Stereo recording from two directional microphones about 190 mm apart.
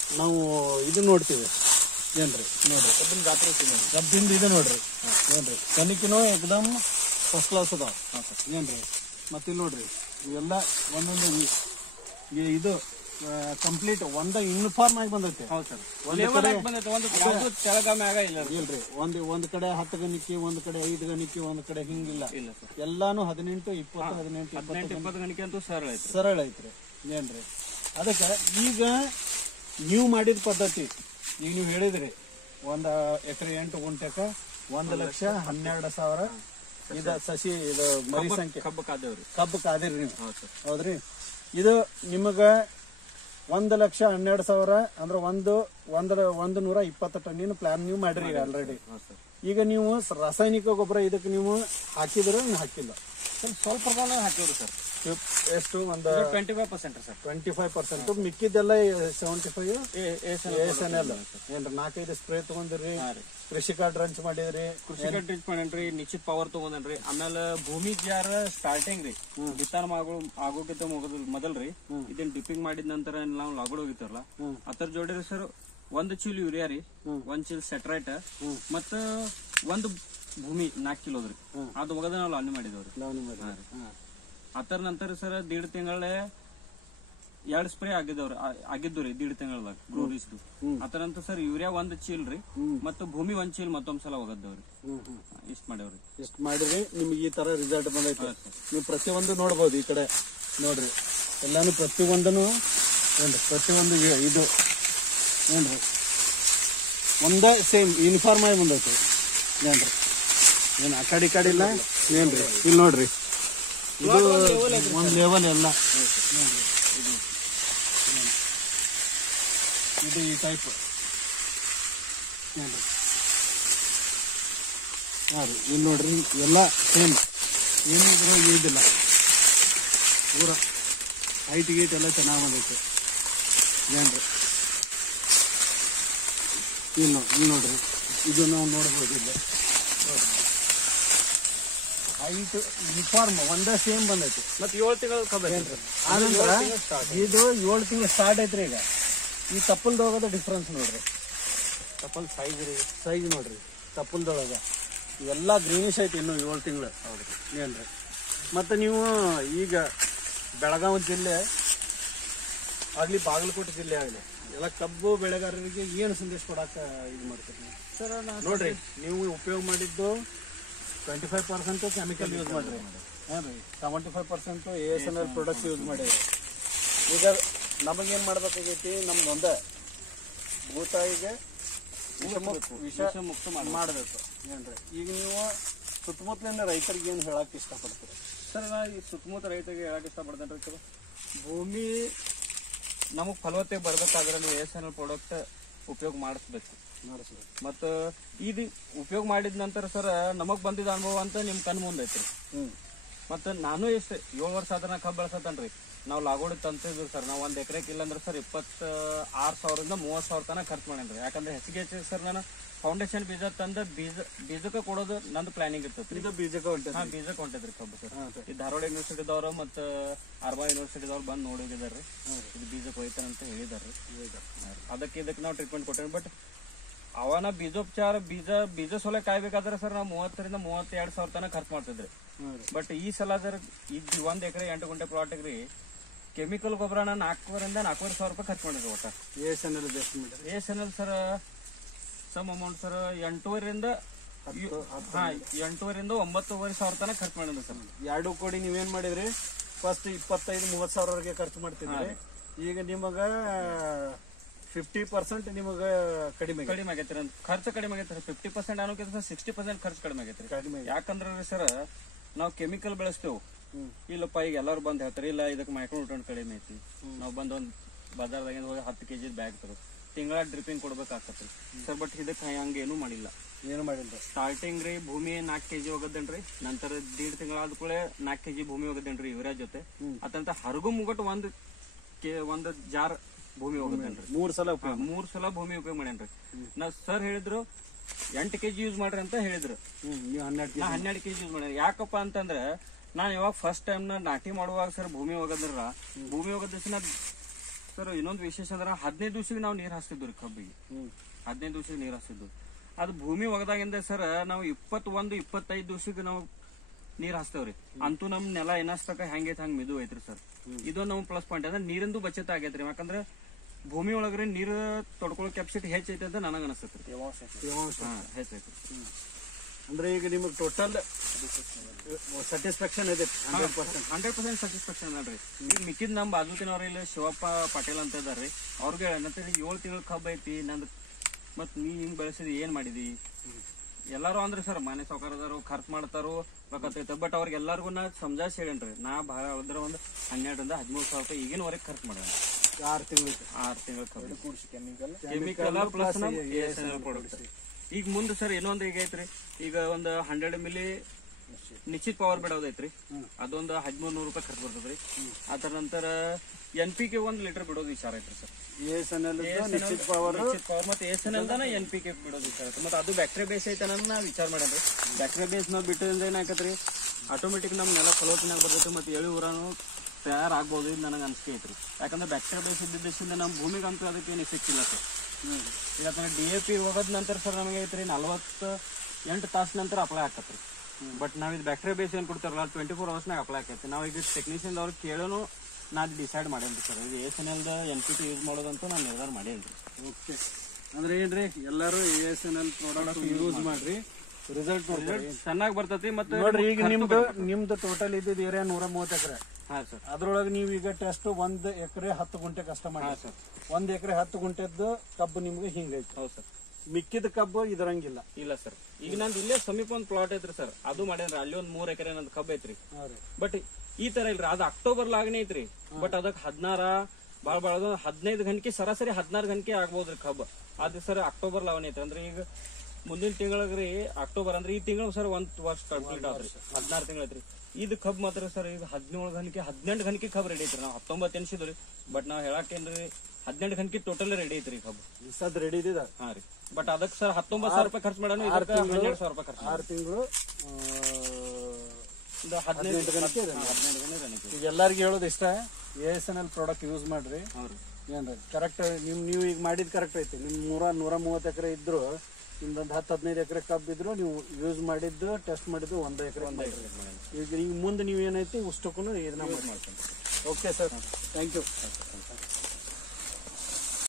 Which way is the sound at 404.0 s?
30° right (ahead or behind).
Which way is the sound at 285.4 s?
55° right (ahead or behind).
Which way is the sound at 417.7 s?
40° right (ahead or behind).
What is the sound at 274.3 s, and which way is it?
Speech, 45° right (ahead or behind).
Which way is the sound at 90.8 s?
35° right (ahead or behind).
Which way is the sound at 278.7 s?
50° right (ahead or behind).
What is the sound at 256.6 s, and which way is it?
Speech, 40° right (ahead or behind).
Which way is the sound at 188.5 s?
30° right (ahead or behind).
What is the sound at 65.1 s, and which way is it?
Speech, 35° right (ahead or behind).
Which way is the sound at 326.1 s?
50° right (ahead or behind).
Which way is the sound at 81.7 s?
35° right (ahead or behind).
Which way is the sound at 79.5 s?
5° right (ahead or behind).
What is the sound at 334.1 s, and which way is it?
Speech, 50° right (ahead or behind).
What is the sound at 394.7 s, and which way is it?
Speech, 35° right (ahead or behind).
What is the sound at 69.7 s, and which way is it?
Speech, 35° right (ahead or behind).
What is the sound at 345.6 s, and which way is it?
Speech, 45° right (ahead or behind).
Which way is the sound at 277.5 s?
50° right (ahead or behind).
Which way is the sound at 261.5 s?
40° right (ahead or behind).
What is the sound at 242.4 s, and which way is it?
Speech, 60° right (ahead or behind).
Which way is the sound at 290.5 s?
40° right (ahead or behind).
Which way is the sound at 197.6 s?
25° right (ahead or behind).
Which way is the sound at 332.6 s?
50° right (ahead or behind).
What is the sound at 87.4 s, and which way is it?
Speech, 30° right (ahead or behind).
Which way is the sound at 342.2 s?
35° left (ahead or behind).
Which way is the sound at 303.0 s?
60° right (ahead or behind).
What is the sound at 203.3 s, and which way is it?
Speech, 25° right (ahead or behind).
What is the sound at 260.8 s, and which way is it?
Speech, 45° right (ahead or behind).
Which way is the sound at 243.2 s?
40° right (ahead or behind).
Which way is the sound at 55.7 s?
40° right (ahead or behind).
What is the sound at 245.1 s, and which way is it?
Speech, 50° right (ahead or behind).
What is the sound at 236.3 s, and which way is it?
Speech, 45° right (ahead or behind).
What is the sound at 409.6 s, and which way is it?
Speech, 40° right (ahead or behind).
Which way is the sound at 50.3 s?
35° right (ahead or behind).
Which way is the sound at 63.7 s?
30° right (ahead or behind).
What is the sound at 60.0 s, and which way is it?
Speech, 35° right (ahead or behind).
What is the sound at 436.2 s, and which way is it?
Speech, 35° right (ahead or behind).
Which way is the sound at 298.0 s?
45° right (ahead or behind).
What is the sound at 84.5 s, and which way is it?
Speech, 35° right (ahead or behind).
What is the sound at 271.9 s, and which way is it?
Speech, 40° right (ahead or behind).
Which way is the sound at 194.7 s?
35° right (ahead or behind).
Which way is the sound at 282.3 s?
45° right (ahead or behind).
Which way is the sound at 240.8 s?
45° right (ahead or behind).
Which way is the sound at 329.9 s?
50° right (ahead or behind).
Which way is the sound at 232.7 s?
45° right (ahead or behind).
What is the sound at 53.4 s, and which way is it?
Speech, 35° right (ahead or behind).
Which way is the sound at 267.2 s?
40° right (ahead or behind).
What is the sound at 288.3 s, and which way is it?
Speech, 45° right (ahead or behind).